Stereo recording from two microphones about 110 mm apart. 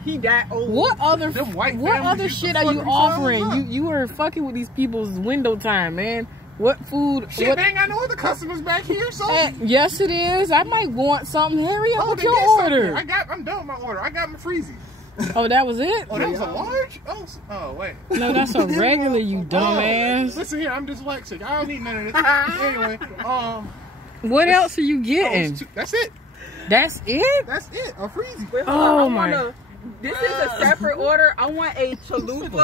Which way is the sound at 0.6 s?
45° right (ahead or behind).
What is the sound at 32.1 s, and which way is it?
Speech, 90° right.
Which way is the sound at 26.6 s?
25° right (ahead or behind).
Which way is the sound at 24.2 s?
10° right (ahead or behind).